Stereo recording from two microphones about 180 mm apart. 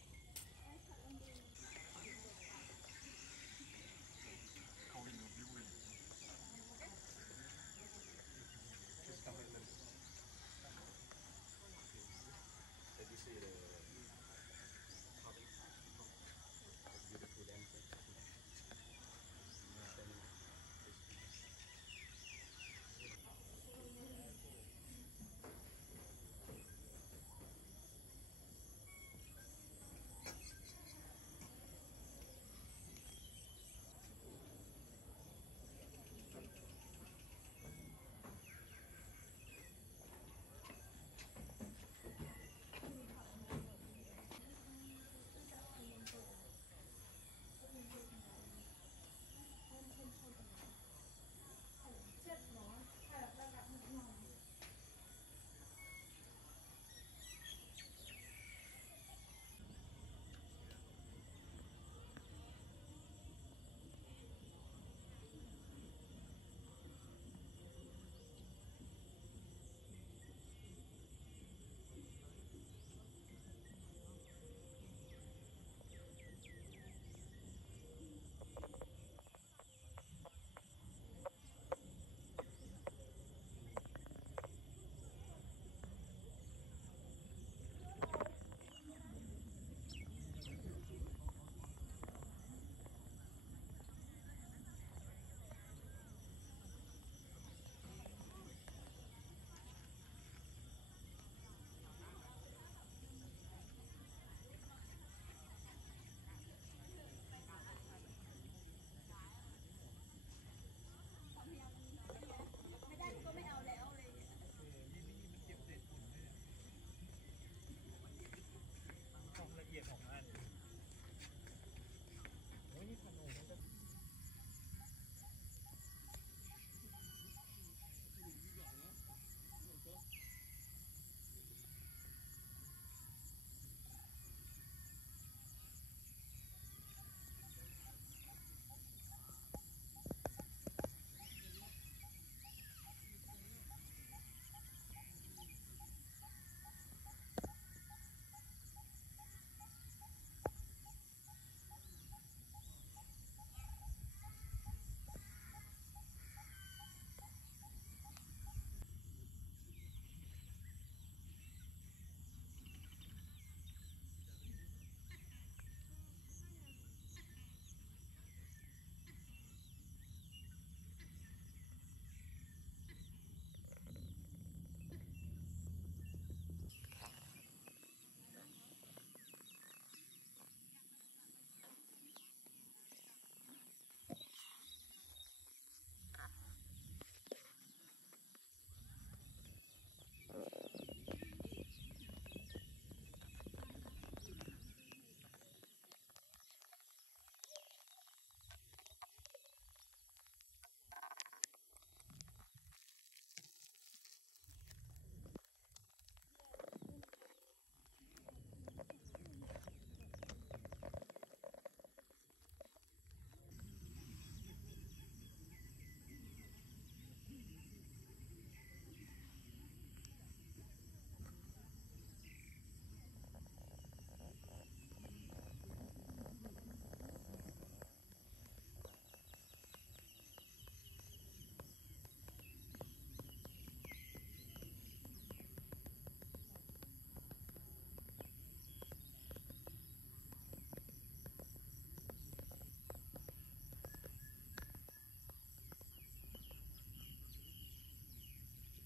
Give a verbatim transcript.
거기는 미국에 Let me see the topic. Beautiful landscape.ของอันโอ้ยนี่ขนมมันจะ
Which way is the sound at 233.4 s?
50° right (ahead or behind).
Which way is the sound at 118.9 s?
60° left (ahead or behind).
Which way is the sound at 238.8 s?
30° right (ahead or behind).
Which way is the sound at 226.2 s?
35° right (ahead or behind).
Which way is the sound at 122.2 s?
60° left (ahead or behind).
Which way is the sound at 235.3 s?
55° right (ahead or behind).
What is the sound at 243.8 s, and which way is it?
Horse, 40° right (ahead or behind).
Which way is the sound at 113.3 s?
60° left (ahead or behind).